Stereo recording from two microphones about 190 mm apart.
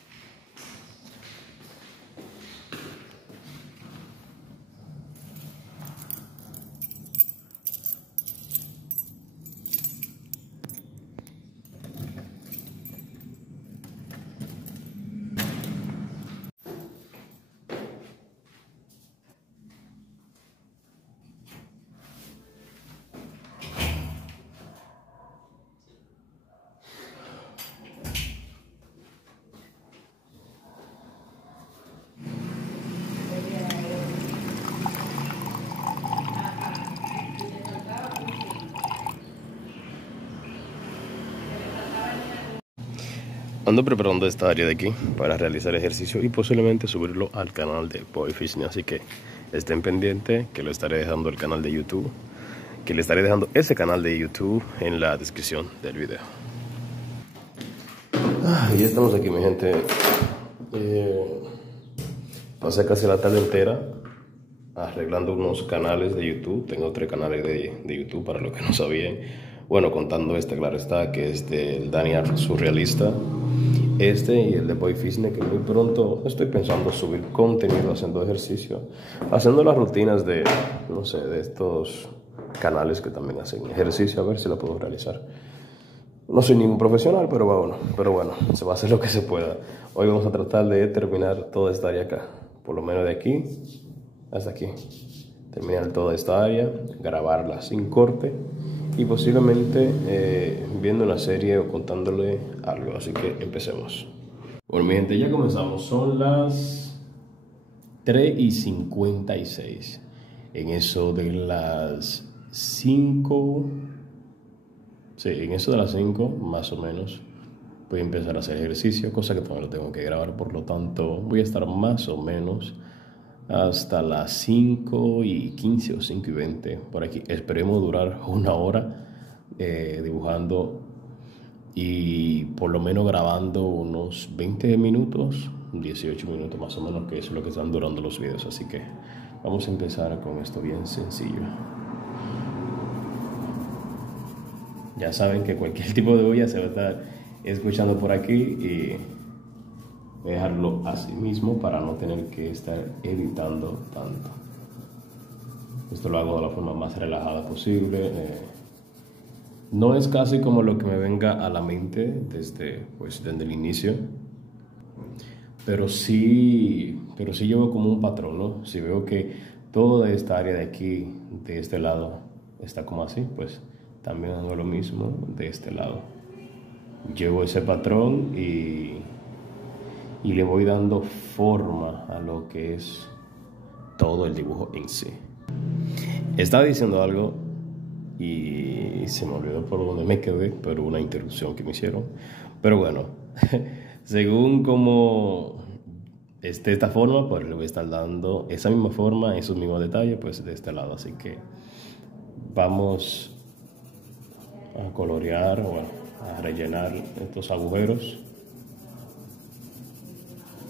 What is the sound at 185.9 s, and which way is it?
Speech, 50° right (ahead or behind).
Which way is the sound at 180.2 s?
40° right (ahead or behind).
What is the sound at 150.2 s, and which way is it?
A man's voice, 30° right (ahead or behind).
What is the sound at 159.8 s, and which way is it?
Speech, 30° right (ahead or behind).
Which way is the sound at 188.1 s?
50° right (ahead or behind).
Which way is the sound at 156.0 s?
30° right (ahead or behind).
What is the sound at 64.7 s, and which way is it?
Speech, centre (ahead or behind).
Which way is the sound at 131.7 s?
45° right (ahead or behind).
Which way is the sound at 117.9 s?
40° right (ahead or behind).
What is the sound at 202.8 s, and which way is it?
Speech, 40° right (ahead or behind).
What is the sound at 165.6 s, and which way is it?
Speech, 45° right (ahead or behind).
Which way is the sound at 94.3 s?
5° right (ahead or behind).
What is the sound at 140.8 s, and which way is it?
A man's voice, 45° right (ahead or behind).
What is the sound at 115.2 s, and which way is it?
A man's voice, 40° right (ahead or behind).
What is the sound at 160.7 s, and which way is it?
Speech, 55° right (ahead or behind).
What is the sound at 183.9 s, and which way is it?
Speech, 50° right (ahead or behind).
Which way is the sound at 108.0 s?
45° right (ahead or behind).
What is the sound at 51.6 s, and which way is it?
Speech, 15° left (ahead or behind).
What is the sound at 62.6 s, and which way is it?
Speech, 15° right (ahead or behind).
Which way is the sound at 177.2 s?
40° right (ahead or behind).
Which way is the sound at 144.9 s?
50° right (ahead or behind).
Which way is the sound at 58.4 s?
15° right (ahead or behind).